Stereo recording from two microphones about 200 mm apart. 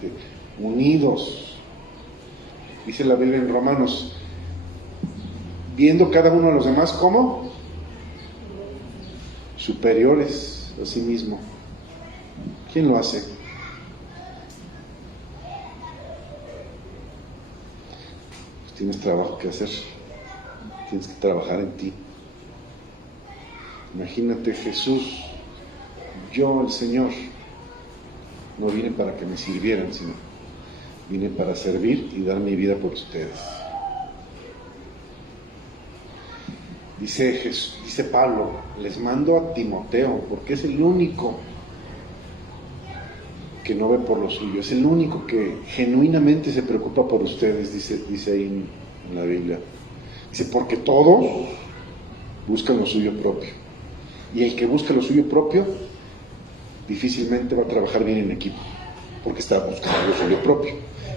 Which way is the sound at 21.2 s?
55° right (ahead or behind).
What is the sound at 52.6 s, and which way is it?
Speech, 55° right (ahead or behind).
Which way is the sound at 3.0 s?
55° right (ahead or behind).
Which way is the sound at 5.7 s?
55° right (ahead or behind).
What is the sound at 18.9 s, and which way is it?
A man's voice, 55° right (ahead or behind).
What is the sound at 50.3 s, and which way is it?
Speech, 55° right (ahead or behind).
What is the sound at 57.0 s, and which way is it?
Speech, 55° right (ahead or behind).